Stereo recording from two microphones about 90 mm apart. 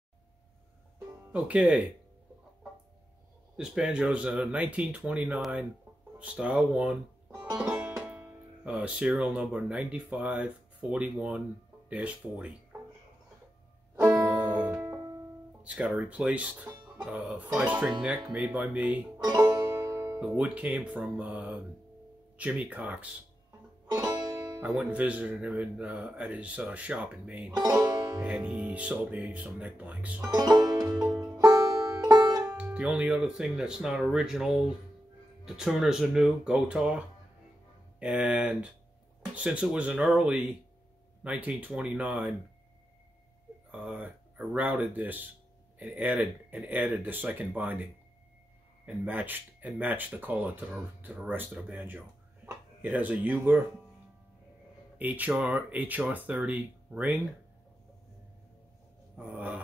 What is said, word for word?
Okay, this banjo is a nineteen twenty-nine Style one, uh, serial number ninety-five forty-one dash forty. Uh, it's got a replaced uh, five-string neck made by me. The wood came from uh, Jimmy Cox. I went and visited him in, uh, at his uh, shop in Maine, and he sold me some neck blanks. The only other thing that's not original, the tuners are new, Gotar, and since it was an early nineteen twenty-nine, uh, I routed this and added and added the second binding and matched and matched the color to the to the rest of the banjo. It has a Uber H R H R thirty ring. Uh,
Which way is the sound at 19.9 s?
35° right (ahead or behind).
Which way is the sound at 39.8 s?
15° right (ahead or behind).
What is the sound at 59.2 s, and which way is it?
Speech, 20° right (ahead or behind).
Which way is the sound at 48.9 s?
20° right (ahead or behind).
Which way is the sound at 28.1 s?
15° right (ahead or behind).